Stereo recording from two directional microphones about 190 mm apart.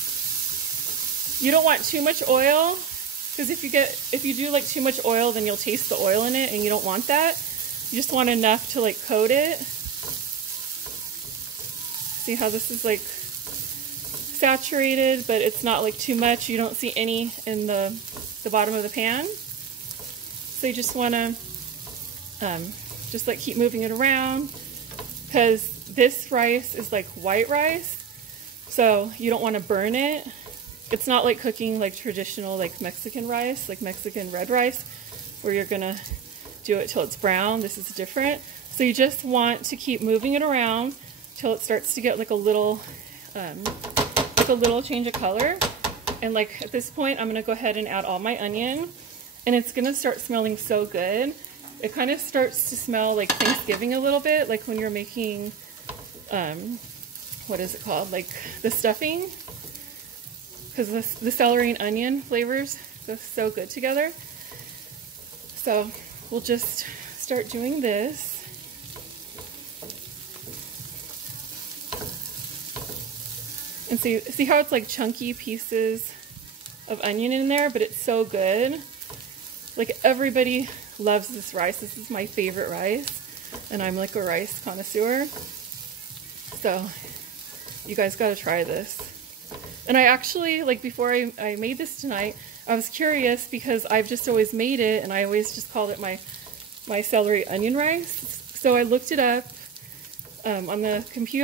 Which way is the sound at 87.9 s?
45° right (ahead or behind).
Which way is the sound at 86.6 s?
45° right (ahead or behind).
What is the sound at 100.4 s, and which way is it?
Speech, 45° right (ahead or behind).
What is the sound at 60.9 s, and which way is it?
Speech, 50° right (ahead or behind).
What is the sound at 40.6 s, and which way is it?
Frying, 35° right (ahead or behind).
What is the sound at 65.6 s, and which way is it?
Speech, 45° right (ahead or behind).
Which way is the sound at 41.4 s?
40° right (ahead or behind).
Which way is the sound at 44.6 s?
30° right (ahead or behind).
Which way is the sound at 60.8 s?
50° right (ahead or behind).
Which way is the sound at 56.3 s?
45° right (ahead or behind).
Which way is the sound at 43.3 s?
45° right (ahead or behind).